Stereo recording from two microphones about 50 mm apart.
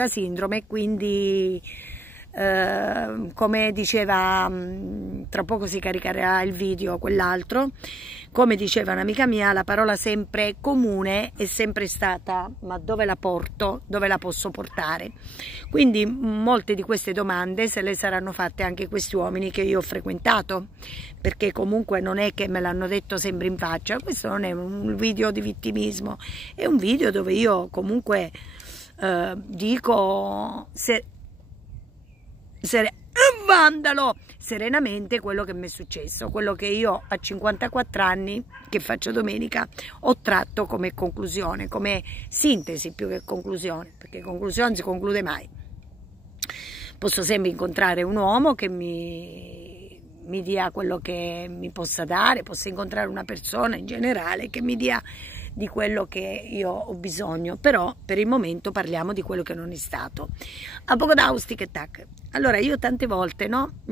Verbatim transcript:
sindrome, quindi eh, come diceva, tra poco si caricherà il video quell'altro, come diceva un'amica mia, la parola sempre comune è sempre stata: ma dove la porto, dove la posso portare? Quindi molte di queste domande se le saranno fatte anche questi uomini che io ho frequentato, perché comunque non è che me l'hanno detto sempre in faccia. Questo non è un video di vittimismo, è un video dove io comunque eh, dico se, se, vandalo serenamente quello che mi è successo, quello che io a cinquantaquattro anni, che faccio domenica, ho tratto come conclusione, come sintesi più che conclusione, perché conclusione non si conclude mai. Posso sempre incontrare un uomo che mi, mi dia quello che mi possa dare, posso incontrare una persona in generale che mi dia di quello che io ho bisogno, però per il momento parliamo di quello che non è stato. A poco d'austi che tac. Allora io tante volte, no?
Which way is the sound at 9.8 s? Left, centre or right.
Left.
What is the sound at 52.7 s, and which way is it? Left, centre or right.
Speech, left.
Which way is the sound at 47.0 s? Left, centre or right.
Left.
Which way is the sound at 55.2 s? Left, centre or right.
Left.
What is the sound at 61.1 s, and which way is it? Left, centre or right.
Speech, left.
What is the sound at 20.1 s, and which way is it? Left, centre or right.
Speech, centre.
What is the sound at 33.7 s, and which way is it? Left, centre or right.
Speech, left.